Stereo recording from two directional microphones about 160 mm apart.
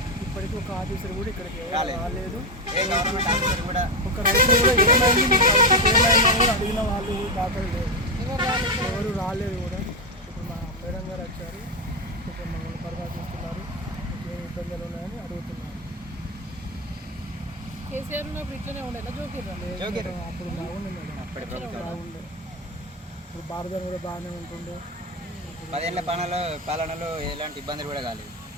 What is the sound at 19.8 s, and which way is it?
Speech, 30° right (ahead or behind).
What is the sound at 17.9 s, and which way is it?
Speech, 15° right (ahead or behind).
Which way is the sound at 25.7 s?
40° right (ahead or behind).